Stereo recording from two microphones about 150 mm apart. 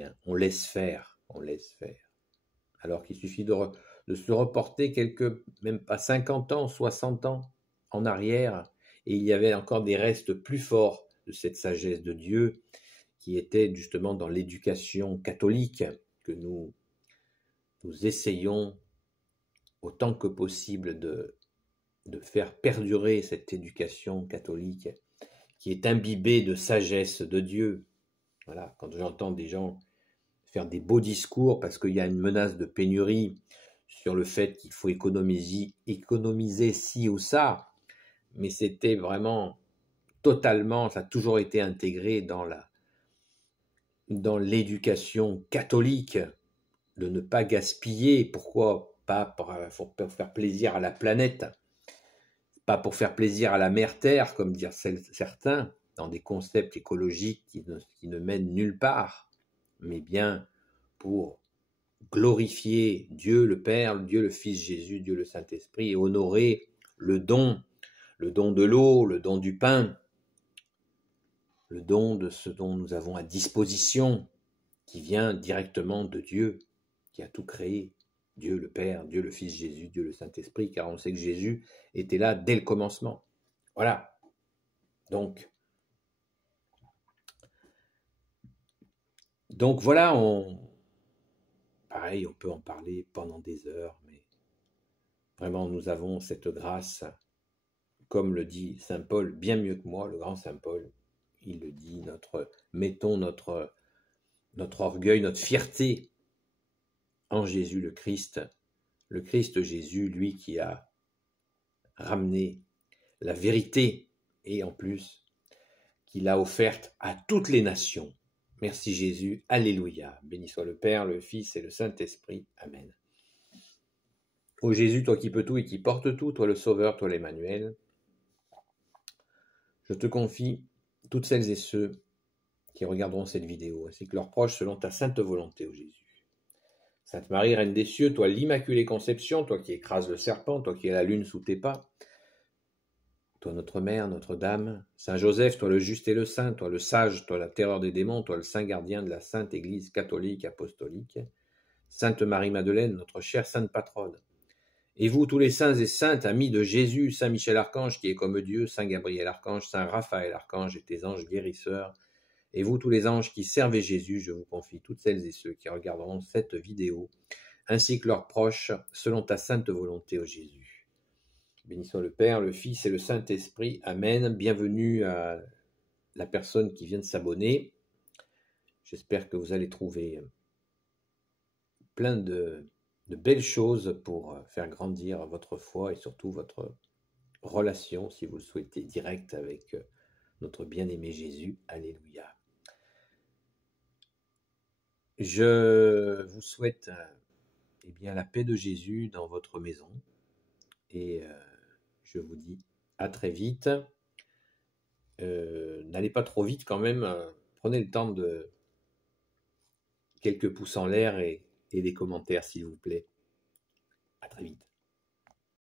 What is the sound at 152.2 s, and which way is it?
Speech, 15° left (ahead or behind).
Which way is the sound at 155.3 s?
15° left (ahead or behind).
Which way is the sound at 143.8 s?
15° left (ahead or behind).